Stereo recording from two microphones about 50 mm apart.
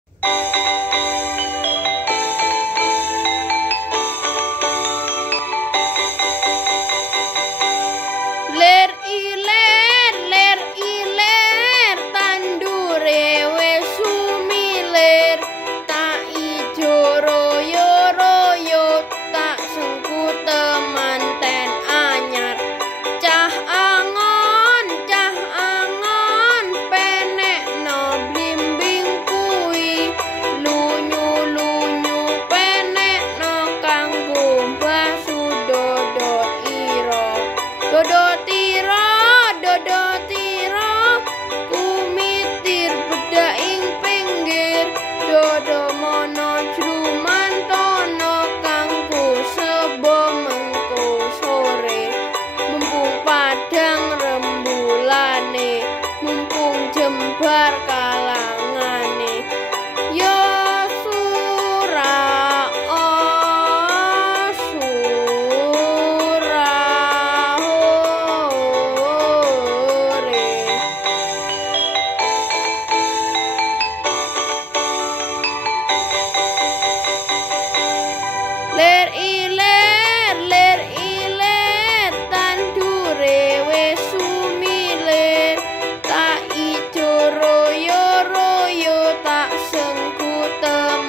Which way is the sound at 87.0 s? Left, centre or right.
Left.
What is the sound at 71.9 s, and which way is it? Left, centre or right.
Music, left.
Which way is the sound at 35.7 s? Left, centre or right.
Left.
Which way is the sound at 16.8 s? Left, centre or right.
Left.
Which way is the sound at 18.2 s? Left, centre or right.
Centre.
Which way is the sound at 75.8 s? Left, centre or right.
Left.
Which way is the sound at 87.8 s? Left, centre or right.
Right.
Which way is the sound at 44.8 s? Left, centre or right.
Left.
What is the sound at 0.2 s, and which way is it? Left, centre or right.
Music, left.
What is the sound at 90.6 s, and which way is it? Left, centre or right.
Music, centre.